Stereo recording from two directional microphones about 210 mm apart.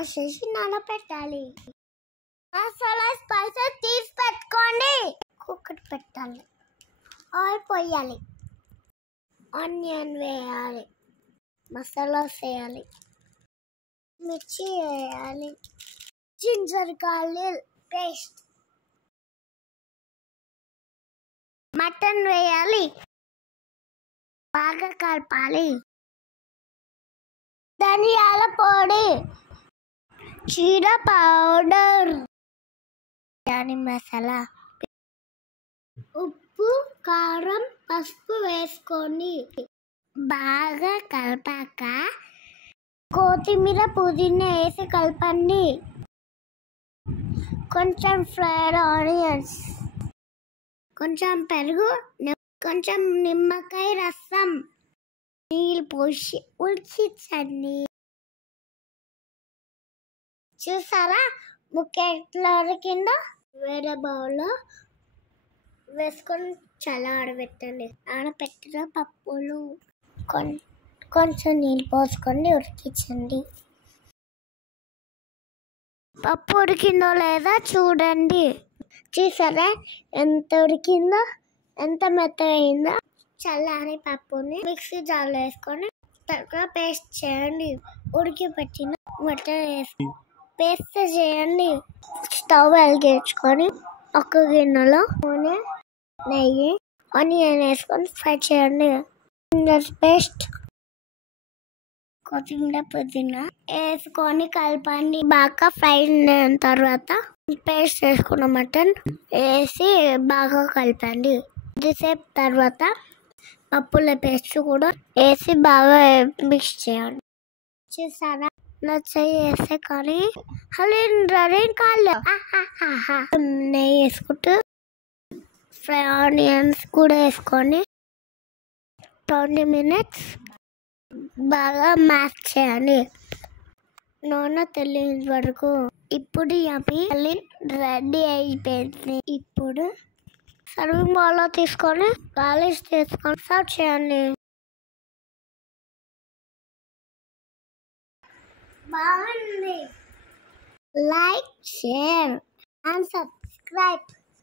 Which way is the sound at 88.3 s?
45° left (ahead or behind).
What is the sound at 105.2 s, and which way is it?
A child's voice, 50° left (ahead or behind).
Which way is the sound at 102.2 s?
30° left (ahead or behind).